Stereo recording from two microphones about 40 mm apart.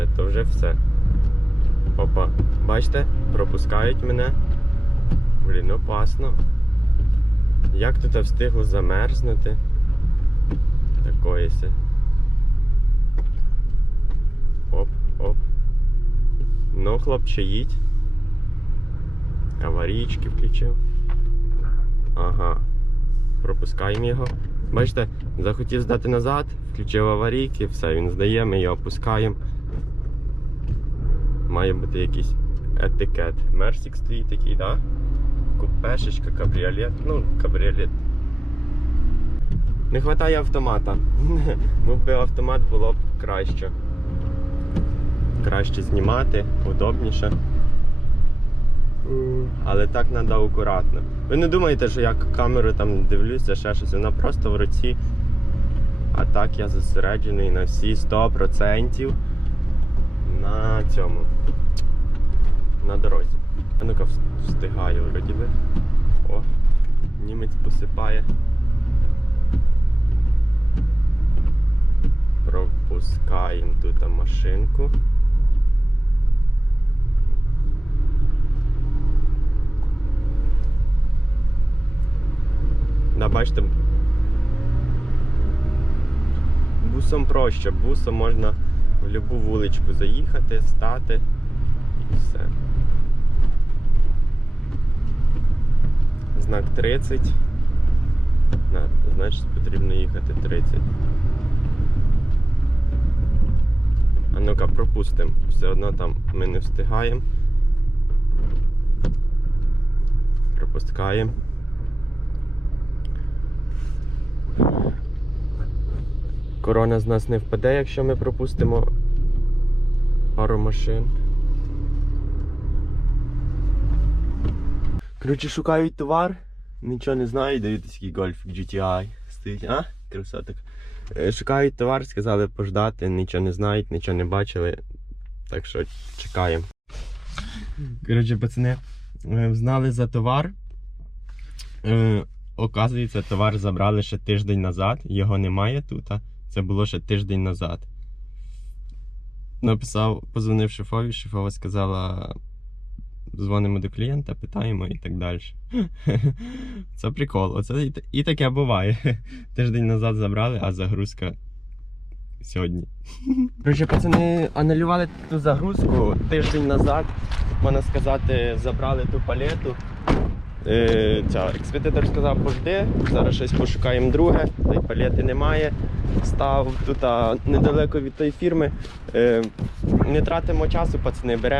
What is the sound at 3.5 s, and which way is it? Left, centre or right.
Speech, left.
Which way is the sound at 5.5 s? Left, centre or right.
Left.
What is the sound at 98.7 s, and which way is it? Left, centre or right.
Speech, left.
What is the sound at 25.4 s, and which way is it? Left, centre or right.
Speech, left.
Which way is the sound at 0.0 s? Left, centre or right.
Left.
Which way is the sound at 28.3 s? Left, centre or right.
Left.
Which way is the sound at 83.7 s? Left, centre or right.
Centre.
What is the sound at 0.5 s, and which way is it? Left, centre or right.
Speech, left.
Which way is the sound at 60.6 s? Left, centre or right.
Left.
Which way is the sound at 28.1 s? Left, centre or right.
Left.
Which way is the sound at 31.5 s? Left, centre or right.
Left.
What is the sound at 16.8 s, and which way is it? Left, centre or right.
Speech, left.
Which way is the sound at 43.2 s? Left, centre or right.
Left.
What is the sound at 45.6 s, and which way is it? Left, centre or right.
Speech, left.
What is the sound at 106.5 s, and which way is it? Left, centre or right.
Speech, left.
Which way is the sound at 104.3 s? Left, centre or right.
Left.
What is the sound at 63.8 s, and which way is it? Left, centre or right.
Speech, left.